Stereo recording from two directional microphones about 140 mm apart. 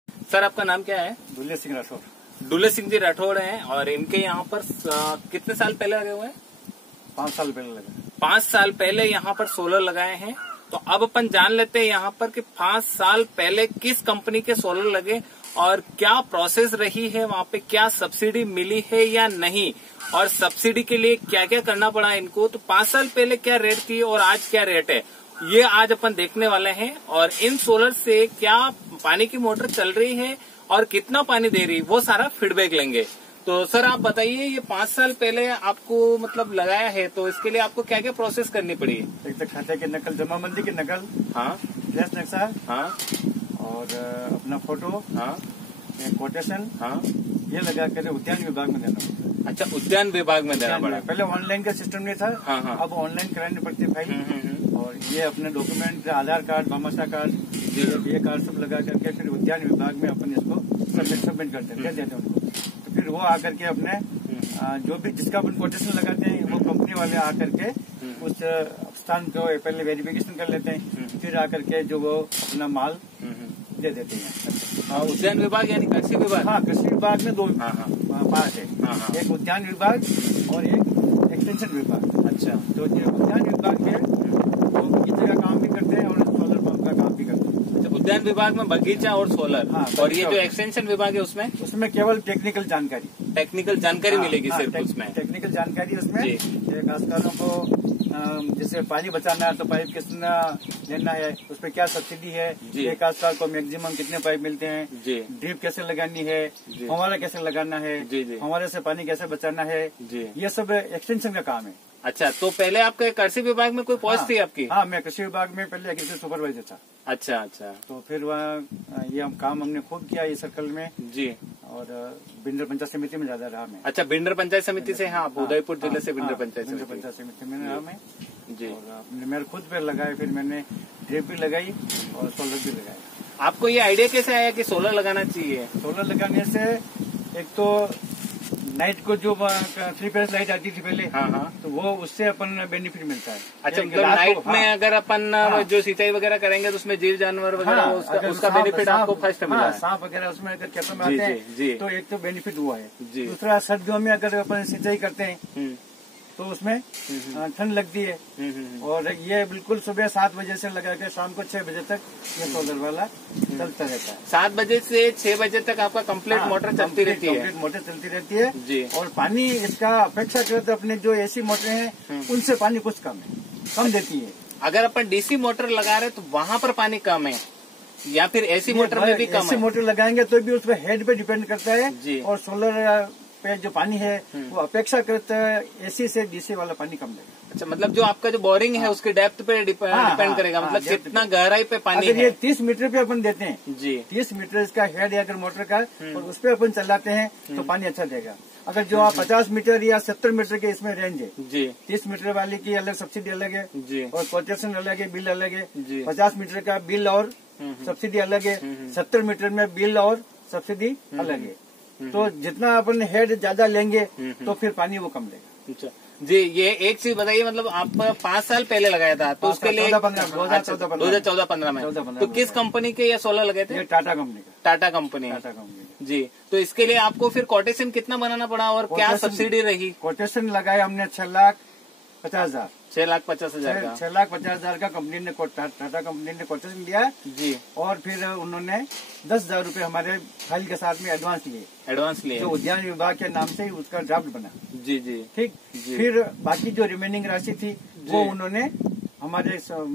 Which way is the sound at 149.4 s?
30° left (ahead or behind).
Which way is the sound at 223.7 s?
15° left (ahead or behind).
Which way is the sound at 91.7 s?
15° left (ahead or behind).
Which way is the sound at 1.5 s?
15° left (ahead or behind).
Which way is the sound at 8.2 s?
5° right (ahead or behind).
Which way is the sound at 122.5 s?
15° left (ahead or behind).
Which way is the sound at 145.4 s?
10° left (ahead or behind).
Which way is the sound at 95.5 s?
20° left (ahead or behind).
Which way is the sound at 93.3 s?
5° right (ahead or behind).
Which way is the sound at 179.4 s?
20° left (ahead or behind).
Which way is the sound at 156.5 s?
15° left (ahead or behind).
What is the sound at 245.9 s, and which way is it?
Speech, 15° left (ahead or behind).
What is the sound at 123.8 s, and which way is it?
Speech, 5° right (ahead or behind).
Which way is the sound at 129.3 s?
15° left (ahead or behind).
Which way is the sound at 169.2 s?
20° left (ahead or behind).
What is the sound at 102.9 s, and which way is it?
Speech, 15° left (ahead or behind).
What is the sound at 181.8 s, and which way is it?
Speech, 15° left (ahead or behind).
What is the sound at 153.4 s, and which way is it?
Speech, 20° left (ahead or behind).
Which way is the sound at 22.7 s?
5° right (ahead or behind).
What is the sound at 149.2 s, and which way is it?
Speech, 15° left (ahead or behind).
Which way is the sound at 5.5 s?
5° right (ahead or behind).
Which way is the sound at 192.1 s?
15° left (ahead or behind).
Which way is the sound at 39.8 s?
15° left (ahead or behind).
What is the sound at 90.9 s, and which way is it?
Speech, centre (ahead or behind).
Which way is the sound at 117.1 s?
5° right (ahead or behind).